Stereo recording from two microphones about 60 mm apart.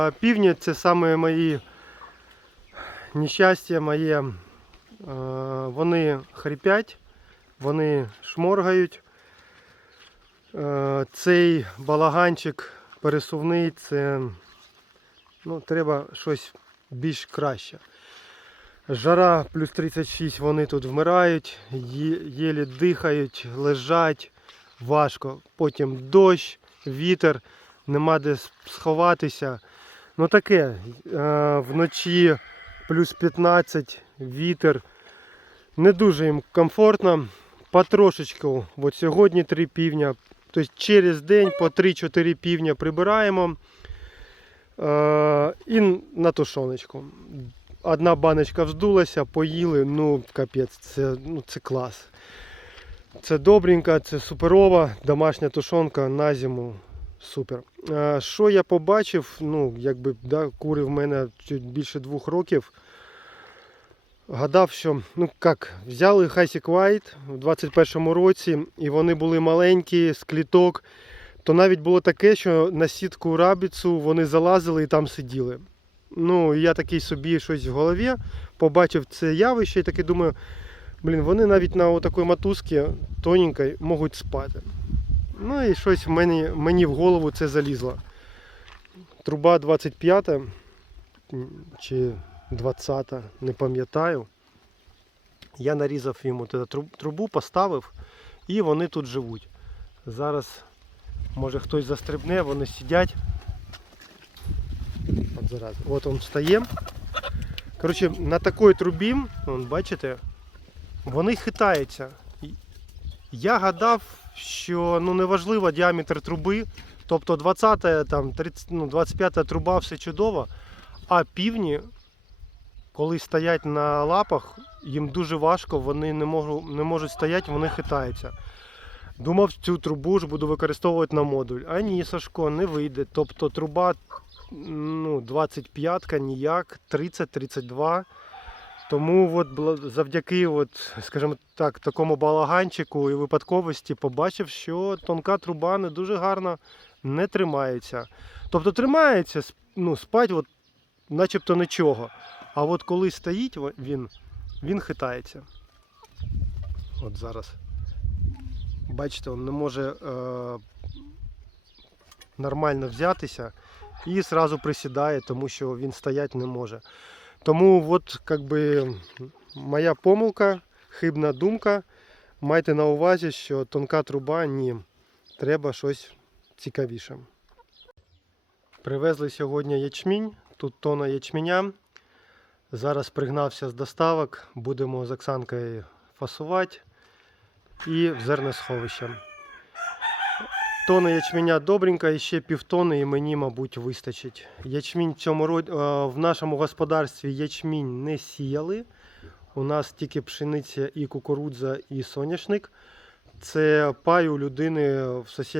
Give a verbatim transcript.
Півні – це саме мої нещастя, моє. Вони хрипять, вони шморгають. Цей балаганчик пересувний, це ну, треба щось більш краще. Жара плюс тридцять шість, вони тут вмирають, єлі дихають, лежать, важко. Потім дощ, вітер, нема де сховатися. Ну таке, вночі плюс п'ятнадцять, вітер, не дуже їм комфортно. Потрошечку, от сьогодні три півня, тобто через день по три-чотири півня прибираємо е, і на тушоночку. Одна баночка вздулася, поїли, ну капець, це, ну, це клас. Це добренько, це суперова домашня тушонка на зиму, супер. Е, що я побачив, ну якби, да, кури в мене чуть більше двох років. Гадав, що, ну як, взяли Хайсік Вайт у двадцять першому році, і вони були маленькі, з кліток, то навіть було таке, що на сітку рабіцу вони залазили і там сиділи. Ну, я такий собі щось в голові, побачив це явище і таки думаю, блін, вони навіть на отакій мотузці тоненькій можуть спати. Ну і щось мені, мені в голову це залізло. Труба двадцять п'ята чи двадцята, не пам'ятаю. Я нарізав їм трубу, поставив і вони тут живуть. Зараз може хтось застрибне, вони сидять. От зараз, от він встає. Коротше, на такій трубі, вон, бачите, вони хитаються. Я гадав, що ну, неважливо діаметр труби, тобто двадцята, там, тридцять, ну, двадцять п'ята труба, все чудово, а півні, коли стоять на лапах, їм дуже важко, вони не можуть, не можуть стояти, вони хитаються. Думав, цю трубу ж буду використовувати на модуль. А ні, Сашко, не вийде. Тобто труба ну, двадцять п'ятка ніяк, тридцять-тридцять два. Тому от завдяки, от, скажімо так, такому балаганчику і випадковості побачив, що тонка труба не дуже гарно не тримається. Тобто тримається, ну, спать от, начебто нічого. А от коли стоїть він, він хитається. От зараз. Бачите, він не може е, нормально взятися і одразу присідає, тому що він стояти не може. Тому от, як би, моя помилка, хибна думка. Майте на увазі, що тонка труба ні. Треба щось цікавіше. Привезли сьогодні ячмінь. Тут тонна ячменя. Зараз пригнався з доставок. Будемо з Оксанкою фасувати і в зерносховище. Тонна ячменя добренька, і ще півтони і мені, мабуть, вистачить. Ячмінь в цьому році, в нашому господарстві ячмінь не сіяли. У нас тільки пшениця і кукурудза і соняшник. Це пай у людини в сусідній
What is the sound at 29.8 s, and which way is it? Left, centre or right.
Speech, right.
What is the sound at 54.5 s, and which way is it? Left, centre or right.
Speech, centre.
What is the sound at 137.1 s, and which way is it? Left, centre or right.
Speech, centre.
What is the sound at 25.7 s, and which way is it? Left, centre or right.
Speech, centre.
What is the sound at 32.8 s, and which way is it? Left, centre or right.
Speech, right.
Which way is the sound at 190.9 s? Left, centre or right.
Centre.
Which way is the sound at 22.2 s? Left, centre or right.
Right.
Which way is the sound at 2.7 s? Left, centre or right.
Right.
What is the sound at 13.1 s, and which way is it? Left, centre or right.
Speech, right.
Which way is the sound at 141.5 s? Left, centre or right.
Centre.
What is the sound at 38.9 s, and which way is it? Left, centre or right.
Speech, right.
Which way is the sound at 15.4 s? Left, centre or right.
Right.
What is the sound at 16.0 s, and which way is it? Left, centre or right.
Speech, right.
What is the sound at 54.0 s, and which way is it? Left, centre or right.
Speech, left.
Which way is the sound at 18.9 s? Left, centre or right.
Right.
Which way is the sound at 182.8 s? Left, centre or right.
Centre.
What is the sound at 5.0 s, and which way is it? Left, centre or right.
Speech, right.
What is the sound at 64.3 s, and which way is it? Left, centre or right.
Speech, centre.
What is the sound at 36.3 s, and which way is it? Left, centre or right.
Speech, centre.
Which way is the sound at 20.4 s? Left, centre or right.
Centre.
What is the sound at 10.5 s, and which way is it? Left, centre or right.
Speech, right.